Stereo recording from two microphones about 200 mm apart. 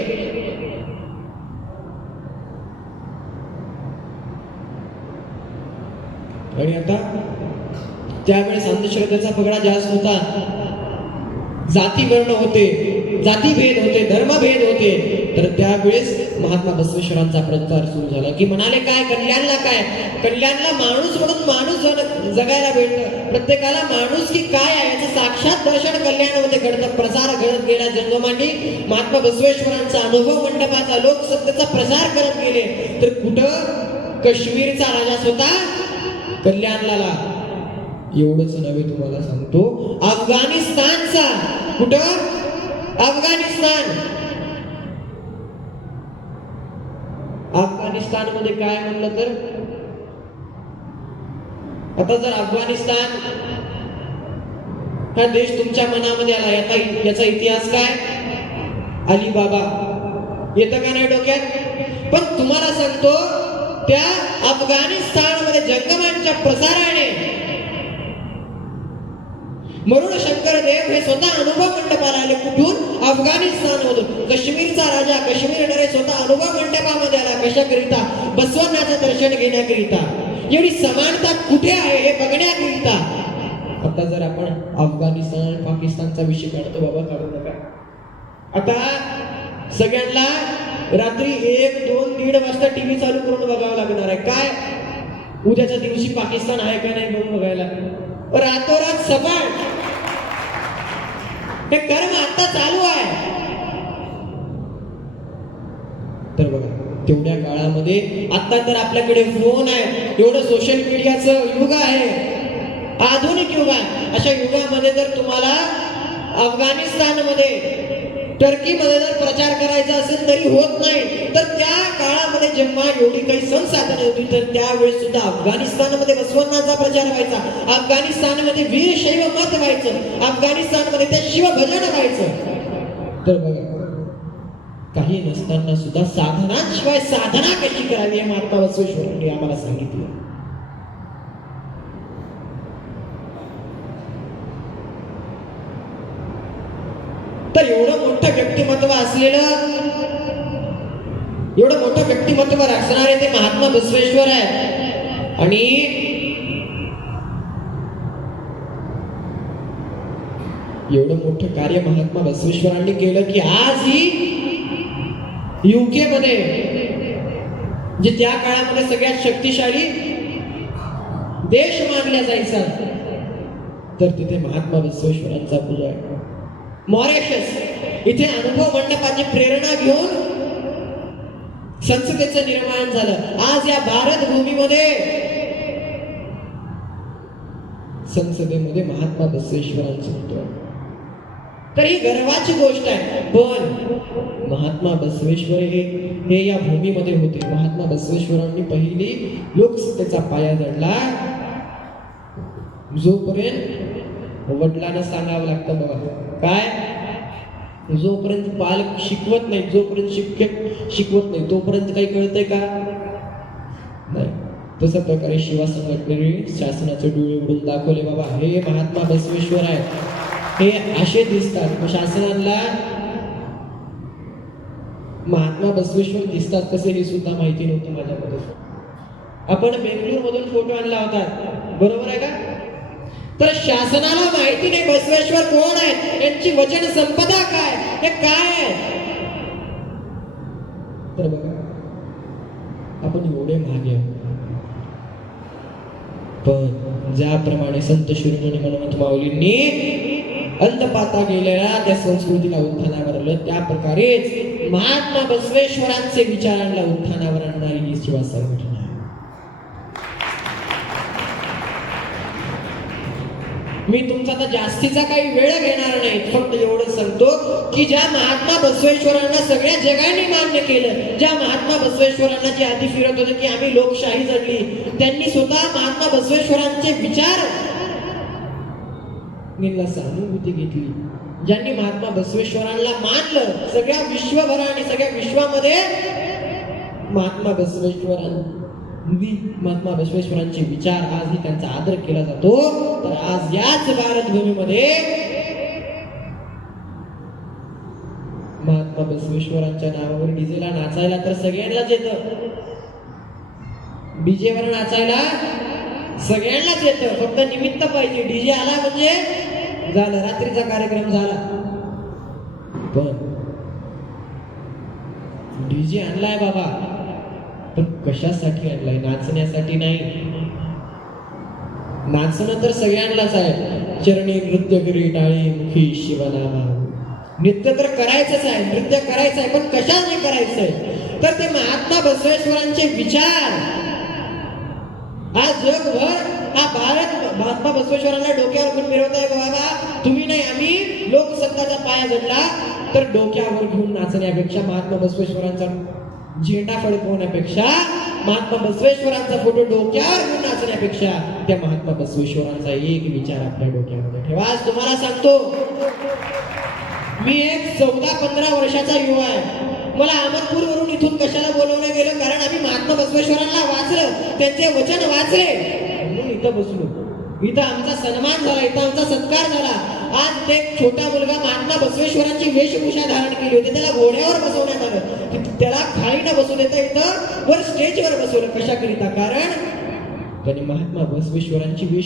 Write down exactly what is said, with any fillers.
आणि आता त्यावेळेस अंधश्रद्धेचा पगडा जास्त होता, जाती वर्ण होते, जातीभेद होते, धर्मभेद होते. तर त्यावेळेस महात्मा बसवेश्वरांचा प्रचार सुरू झाला की म्हणाले काय कल्याणला काय, कल्याणला माणूस म्हणून माणूस जगायला भेटतं, प्रत्येकाला माणूस की काय आहे याचं साक्षात दर्शन कल्याणामध्ये घडतं. प्रसार घडत गेला जन्ममांडी. महात्मा बसवेश्वरांचा अनुभव मंडपाचा लोकसत्तेचा प्रसार करत गेले. तर कुठं काश्मीरचा राजा स्वतः कल्याणला. एवढंच नव्हे तुम्हाला सांगतो, अफगाणिस्तानचा, कुठं अफगाणिस्तान, अफगाणिस्तान मध्ये काय म्हणलं तर आता जर अफगाणिस्तान हा देश तुमच्या मनामध्ये आला, याचा याचा इतिहास काय, अलीबाबा येतं का नाही डोक्यात. पण तुम्हाला सांगतो त्या अफगाणिस्तान मध्ये जंगमांच्या प्रसाराने मरुड शंकरदेव हे स्वतः अनुभव मंडपाला आले. कुठून, अफगाणिस्तान मधून. काश्मीरचा राजा, काश्मीर नरे स्वतः अनुभव मंडपामध्ये आला. कशाकरिता, बसवण्याचं दर्शन घेण्याकरिता. एवढी समानता कुठे आहे हे बघण्याकरिता. आता जर आपण अफगाणिस्तान आणि पाकिस्तानचा विषय काढतो, बाबा काढू नका. आता सगळ्यांना रात्री एक दोन दीड वाजता टीव्ही चालू करून बघावं लागणार आहे. काय, उद्याच्या दिवशी पाकिस्तान आहे का नाही बघून बघायला. रातोरात सपाट हे कर्म आता चालू आहे. तर बघा तेवढ्या काळामध्ये आता तर आपल्याकडे फोन आहे, एवढं सोशल मीडियाचं युग आहे, आधुनिक युग आहे. अशा युगामध्ये जर तुम्हाला अफगाणिस्तानमध्ये, टर्कीमध्ये जर प्रचार करायचा असेल तरी होत नाही. तर त्या काळामध्ये जेव्हा एवढी काही संसाधने होती तर त्यावेळेस सुद्धा अफगाणिस्तानमध्ये बसवण्णाचा प्रचार व्हायचा, अफगाणिस्तानमध्ये वीरशैव मत व्हायचं, अफगाणिस्तानमध्ये ते शिवभजन व्हायचं. तर बघा काही नसताना सुद्धा साधनाशिवाय साधना कशी करावी हे महात्मा बसवेश्वरांनी आम्हाला सांगितलं. तर एवढं मोठं व्यक्तिमत्व असलेलं, एवढं मोठं व्यक्तिमत्व असणारे ते महात्मा बसवेश्वर आहे. आणि एवढं मोठं कार्य महात्मा बसवेश्वरांनी केलं की आजही युके मध्ये, जे त्या काळामध्ये सगळ्यात शक्तिशाली देश मानला जायचा, तर तिथे महात्मा बसवेश्वरांचा पूजा आहे. मॉरिशस इथे अनुभव मंडपाची प्रेरणा घेऊन संसदेचं निर्माण झालं. आज या भारत भूमीमध्ये संसदेमध्ये महात्मा बसवेश्वरांचं होतं. तर ही गर्वाची गोष्ट आहे. पण महात्मा बसवेश्वर हे हे या भूमीमध्ये होते. महात्मा बसवेश्वरांनी पहिली लोकसत्तेचा पाया जडला. जोपर्यंत वडिलांना सांगावं लागतं बघा काय, जोपर्यंत पालक शिकवत नाही, जोपर्यंत शिक्षक शिकवत नाही तोपर्यंत काही कळतंय का नाही. तसं प्रकारे शिवा संघटनेने शासनाचे डोळे उघडून दाखवले, बाबा हे महात्मा बसवेश्वर आहे, हे असे दिसतात. शासनाला महात्मा बसवेश्वर दिसतात कसे हे सुद्धा माहिती नव्हतं माझ्यामध्ये. आपण बेंगळूर मधून फोटो आणला होता, बरोबर आहे का? तर शासनाला माहिती नाही बसवेश्वर कोण आहे, यांची वचन संपदा काय, हे काय आहे. तर बघा आपण एवढे मागे आहोत, पण ज्याप्रमाणे संत शिरोमणी मनोमंत माऊलींनी अंतपाता गेलेल्या त्या संस्कृतीला उत्थानावर आणलं, त्या प्रकारेच महात्मा बसवेश्वरांचे विचारांना उत्थानावर आणणारी ही शिवा संघटना आहे. मी तुमचा आता जास्तीचा काही वेळ घेणार नाही, फक्त एवढं सांगतो की ज्या महात्मा बसवेश्वरांना सगळ्या जगाने मान्य केलं, ज्या महात्मा बसवेश्वरांना जे आधी फिरत होते की आम्ही लोकशाही जगली, त्यांनी स्वतः महात्मा बसवेश्वरांचे विचार नीला सहानुभूती घेतली. ज्यांनी महात्मा बसवेश्वरांना मानलं, सगळ्या विश्वभराने सगळ्या विश्वामध्ये महात्मा बसवेश्वरांनी महात्मा बसवेश्वरांचे विचार आजही त्यांचा आदर केला जातो. तर आज याच भारत भूमीमध्ये महात्मा बसवेश्वरांच्या नावावर डीजेला नाचायला तर सगळ्यांनाच येतं, डीजेवर नाचायला सगळ्यांनाच येतं, फक्त निमित्त पाहिजे. डीजे आला म्हणजे झालं, रात्रीचा कार्यक्रम झाला. पण डीजे आणलाय बाबा, पण कशासाठी आणलाय? नाचण्यासाठी नाही. नाचणं तर सगळ्यांनाच आहे. चरणी नृत्य करी टाळी मुखी शिवनामा, नृत्य तर करायचंच आहे, नृत्य करायचं आहे, पण कशाने करायचंय? तर ते महात्मा बसवेश्वरांचे विचार आज जगभर हा भारत महात्मा बसवेश्वरांना डोक्यावर घेऊन फिरवताय बाबा तुम्ही नाही, आम्ही लोकसत्ताचा पाया जडला. तर डोक्यावर घेऊन नाचण्यापेक्षा, महात्मा बसवेश्वरांचा झेंडा फडकवण्यापेक्षा, महात्मा बसवेश्वरांचा फोटो डोक्यावर घेऊन नाचण्यापेक्षा त्या महात्मा बसवेश्वरांचा एक विचार आपल्या डोक्यामध्ये ठेवा. आज तुम्हाला सांगतो, मी एक चौदा पंधरा वर्षाचा युवा आहे. मला अहमदपूर वरून इथून कशाला बोलवलं गेलं? कारण आम्ही महात्मा बसवेश्वरांना वाचलं, त्यांचे वचन वाचले म्हणून इथं बसलो. इथं आमचा सन्मान झाला, इथं आमचा सत्कार झाला. आज ते छोटा मुलगा महात्मा बसवेश्वरांची वेशभूषा धारण केली होती, त्याला घोड्यावर बसवण्यात आलं, त्याला खाली न बसू देता इथं वर स्टेजवर बसवलं. कशाकरिता? कारण त्यांनी महात्मा बसवेश्वरांची वेश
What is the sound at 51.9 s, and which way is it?
A woman's voice, 30° left (ahead or behind).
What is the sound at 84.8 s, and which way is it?
A woman's voice, 25° left (ahead or behind).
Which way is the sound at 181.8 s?
30° left (ahead or behind).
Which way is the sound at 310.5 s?
30° left (ahead or behind).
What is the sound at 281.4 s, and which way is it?
Speech, 30° left (ahead or behind).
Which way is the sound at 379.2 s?
30° left (ahead or behind).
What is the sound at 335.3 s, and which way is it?
A woman's voice, 30° left (ahead or behind).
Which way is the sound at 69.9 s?
30° left (ahead or behind).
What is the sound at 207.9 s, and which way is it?
A man's voice, 30° left (ahead or behind).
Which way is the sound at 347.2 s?
30° left (ahead or behind).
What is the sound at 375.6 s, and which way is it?
Speech, 30° left (ahead or behind).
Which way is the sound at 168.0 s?
30° left (ahead or behind).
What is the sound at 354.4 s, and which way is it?
A woman's voice, 30° left (ahead or behind).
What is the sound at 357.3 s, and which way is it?
A woman's voice, 30° left (ahead or behind).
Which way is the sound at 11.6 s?
30° left (ahead or behind).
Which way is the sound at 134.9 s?
30° left (ahead or behind).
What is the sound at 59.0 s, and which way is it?
A woman's voice, 30° left (ahead or behind).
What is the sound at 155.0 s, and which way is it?
Music, 30° left (ahead or behind).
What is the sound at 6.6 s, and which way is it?
A man's voice, 30° left (ahead or behind).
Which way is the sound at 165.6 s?
30° left (ahead or behind).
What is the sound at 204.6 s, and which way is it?
A man's voice, 30° left (ahead or behind).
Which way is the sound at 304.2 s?
30° left (ahead or behind).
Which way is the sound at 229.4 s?
30° left (ahead or behind).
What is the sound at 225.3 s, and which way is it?
A woman's voice, 30° left (ahead or behind).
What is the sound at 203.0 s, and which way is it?
A man's voice, 30° left (ahead or behind).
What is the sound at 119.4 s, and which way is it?
Speech, 30° left (ahead or behind).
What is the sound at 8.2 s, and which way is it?
A man's voice, 30° left (ahead or behind).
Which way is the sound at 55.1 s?
30° left (ahead or behind).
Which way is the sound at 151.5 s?
30° left (ahead or behind).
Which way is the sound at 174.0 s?
30° left (ahead or behind).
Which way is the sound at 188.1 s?
30° left (ahead or behind).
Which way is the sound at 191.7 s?
30° left (ahead or behind).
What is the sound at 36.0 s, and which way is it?
Music, 30° left (ahead or behind).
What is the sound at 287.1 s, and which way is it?
Speech, 30° left (ahead or behind).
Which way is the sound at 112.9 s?
30° left (ahead or behind).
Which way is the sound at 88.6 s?
30° left (ahead or behind).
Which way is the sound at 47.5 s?
30° left (ahead or behind).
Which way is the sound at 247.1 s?
30° left (ahead or behind).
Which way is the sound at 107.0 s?
30° left (ahead or behind).